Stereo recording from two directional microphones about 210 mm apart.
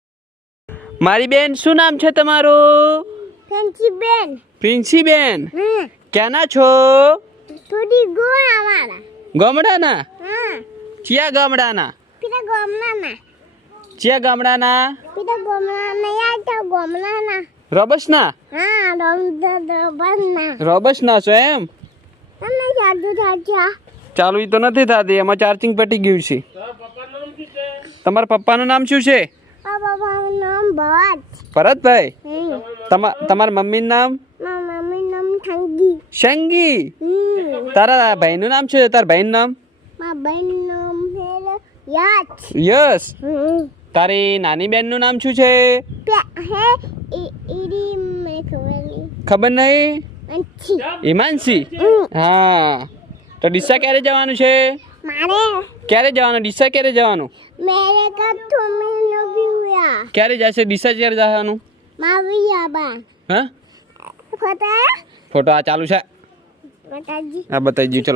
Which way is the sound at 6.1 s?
10° right (ahead or behind).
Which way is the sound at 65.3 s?
30° right (ahead or behind).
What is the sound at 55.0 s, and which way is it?
Speech, 10° right (ahead or behind).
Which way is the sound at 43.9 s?
25° right (ahead or behind).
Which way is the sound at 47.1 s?
25° right (ahead or behind).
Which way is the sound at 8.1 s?
5° right (ahead or behind).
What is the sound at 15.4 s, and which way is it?
Speech, 10° left (ahead or behind).